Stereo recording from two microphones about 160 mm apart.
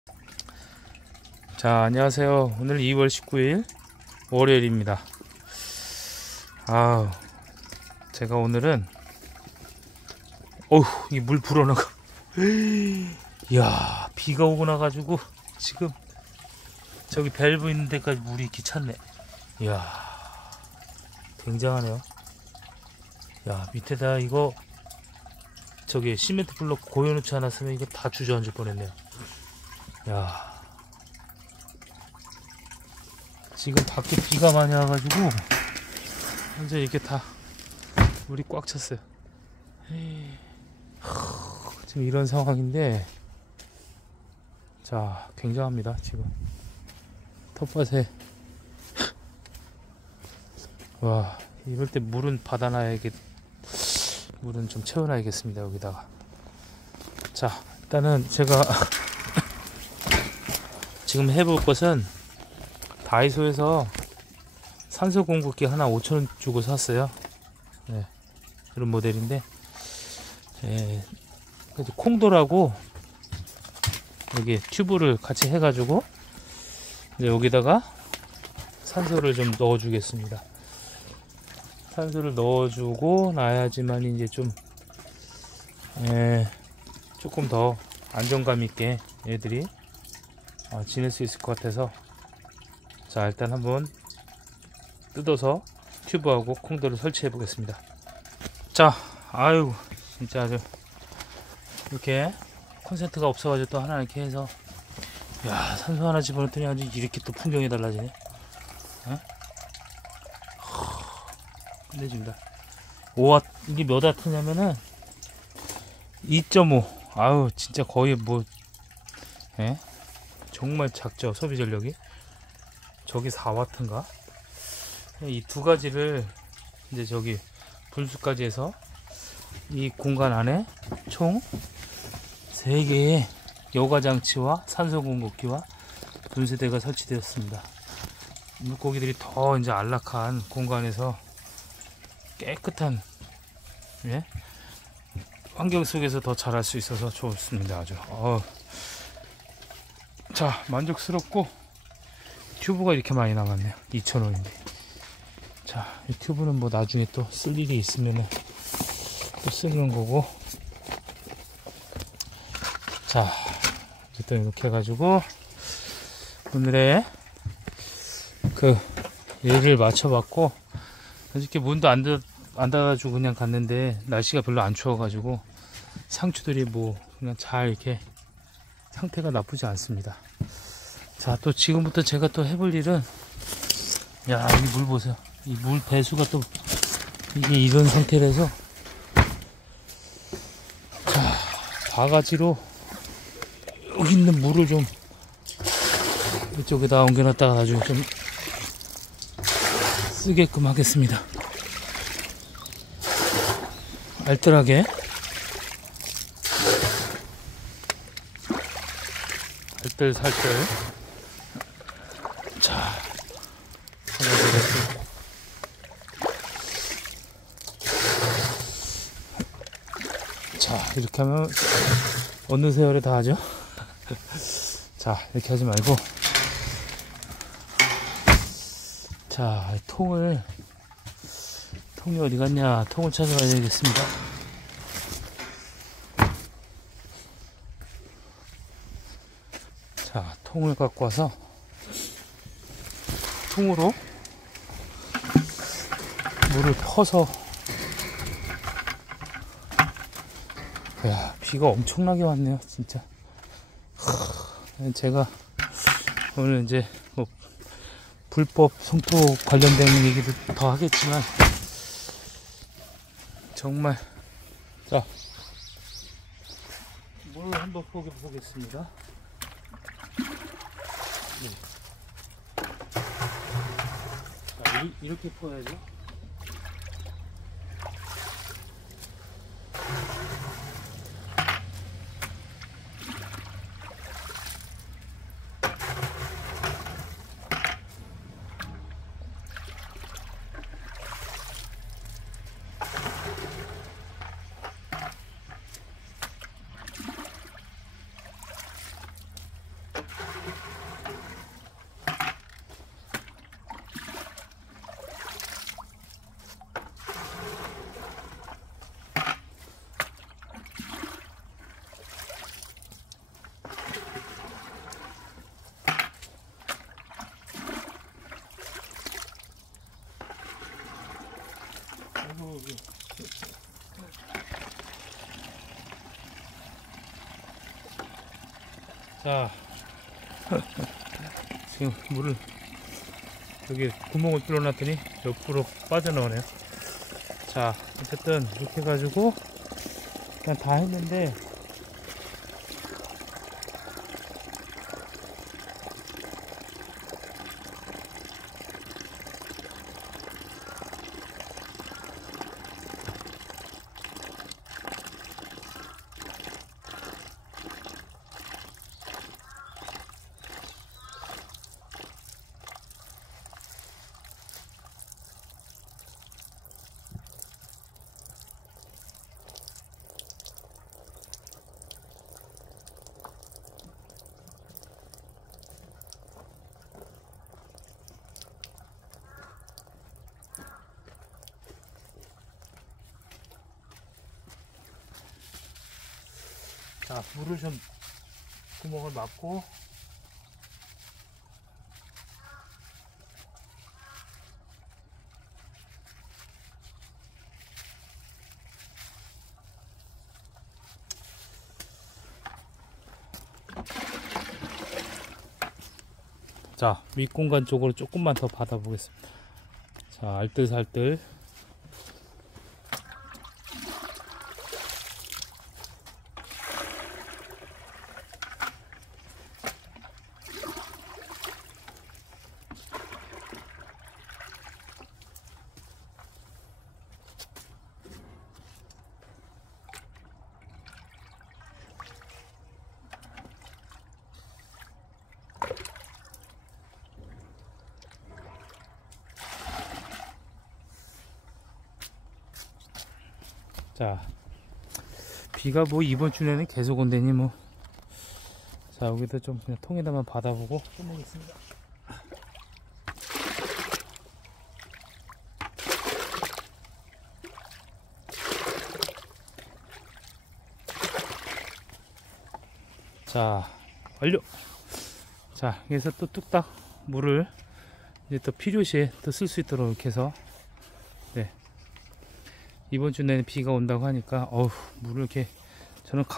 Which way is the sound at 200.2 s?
35° left (ahead or behind).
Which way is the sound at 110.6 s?
5° left (ahead or behind).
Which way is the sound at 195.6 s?
30° left (ahead or behind).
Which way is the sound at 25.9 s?
10° left (ahead or behind).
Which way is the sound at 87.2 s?
5° left (ahead or behind).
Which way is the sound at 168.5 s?
35° left (ahead or behind).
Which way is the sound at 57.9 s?
15° left (ahead or behind).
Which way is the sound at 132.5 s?
15° left (ahead or behind).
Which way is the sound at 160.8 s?
55° left (ahead or behind).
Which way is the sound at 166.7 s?
10° left (ahead or behind).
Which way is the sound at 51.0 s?
20° left (ahead or behind).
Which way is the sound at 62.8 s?
15° right (ahead or behind).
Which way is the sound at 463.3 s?
30° left (ahead or behind).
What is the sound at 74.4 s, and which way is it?
Speech, centre (ahead or behind).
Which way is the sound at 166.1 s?
5° left (ahead or behind).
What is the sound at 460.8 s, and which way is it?
Splash, centre (ahead or behind).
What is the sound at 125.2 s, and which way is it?
Speech, 15° right (ahead or behind).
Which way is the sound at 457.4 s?
5° left (ahead or behind).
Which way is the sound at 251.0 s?
20° left (ahead or behind).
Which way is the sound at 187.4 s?
20° left (ahead or behind).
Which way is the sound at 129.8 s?
5° right (ahead or behind).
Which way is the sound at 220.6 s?
30° left (ahead or behind).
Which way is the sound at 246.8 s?
25° left (ahead or behind).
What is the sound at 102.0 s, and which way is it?
Speech, 5° right (ahead or behind).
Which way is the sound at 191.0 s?
30° left (ahead or behind).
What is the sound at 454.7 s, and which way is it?
Trickle, 5° left (ahead or behind).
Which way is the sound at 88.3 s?
15° right (ahead or behind).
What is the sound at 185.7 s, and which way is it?
Speech, 40° left (ahead or behind).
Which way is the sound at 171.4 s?
Centre (ahead or behind).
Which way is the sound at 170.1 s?
15° left (ahead or behind).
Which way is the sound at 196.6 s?
30° left (ahead or behind).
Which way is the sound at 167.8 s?
10° left (ahead or behind).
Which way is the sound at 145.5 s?
Centre (ahead or behind).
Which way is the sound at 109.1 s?
5° left (ahead or behind).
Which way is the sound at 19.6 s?
10° left (ahead or behind).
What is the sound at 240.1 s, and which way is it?
Speech, 10° left (ahead or behind).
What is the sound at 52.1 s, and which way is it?
Speech, 5° left (ahead or behind).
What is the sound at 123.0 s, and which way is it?
Speech, 15° right (ahead or behind).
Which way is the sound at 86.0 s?
15° left (ahead or behind).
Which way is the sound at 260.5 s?
5° right (ahead or behind).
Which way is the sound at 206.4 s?
20° left (ahead or behind).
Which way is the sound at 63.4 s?
30° right (ahead or behind).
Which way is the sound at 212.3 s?
10° left (ahead or behind).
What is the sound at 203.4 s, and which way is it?
Sewing machine, 10° left (ahead or behind).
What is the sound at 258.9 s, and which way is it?
Speech, 25° left (ahead or behind).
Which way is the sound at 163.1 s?
35° left (ahead or behind).